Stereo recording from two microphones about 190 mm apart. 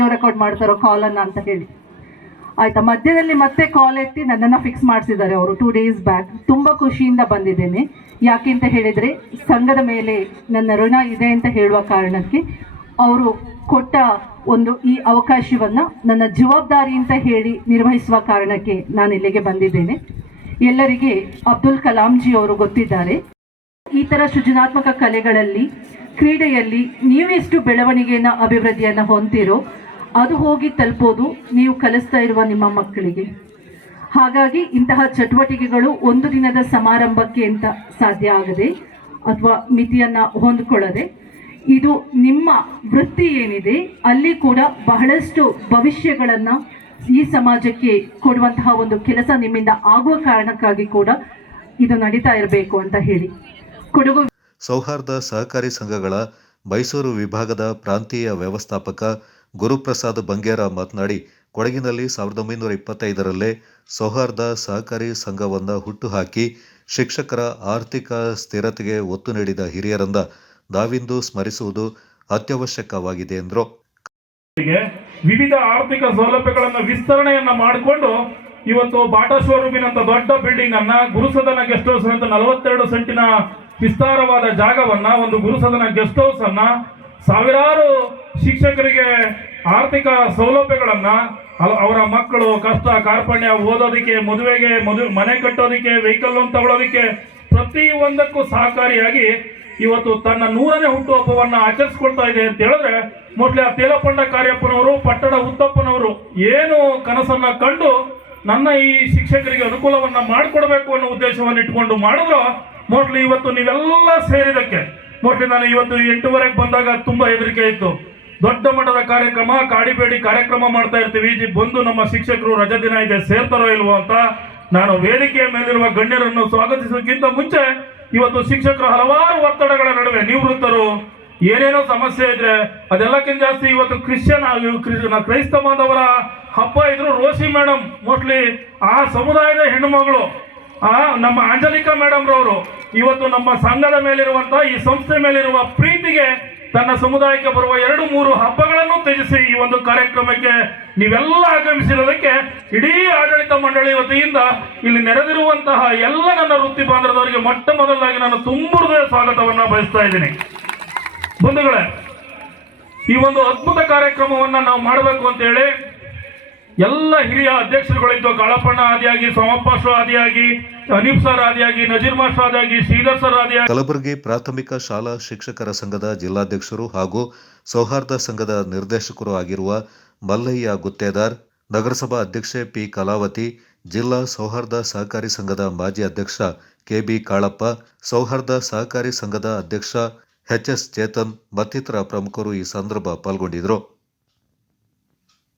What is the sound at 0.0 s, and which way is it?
Speech, 55° left (ahead or behind).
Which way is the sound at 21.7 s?
55° left (ahead or behind).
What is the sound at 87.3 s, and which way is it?
A man's voice, 20° right (ahead or behind).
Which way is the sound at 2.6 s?
55° left (ahead or behind).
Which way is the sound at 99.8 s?
30° right (ahead or behind).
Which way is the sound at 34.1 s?
65° left (ahead or behind).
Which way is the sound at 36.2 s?
65° left (ahead or behind).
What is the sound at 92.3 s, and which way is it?
A man's voice, 30° right (ahead or behind).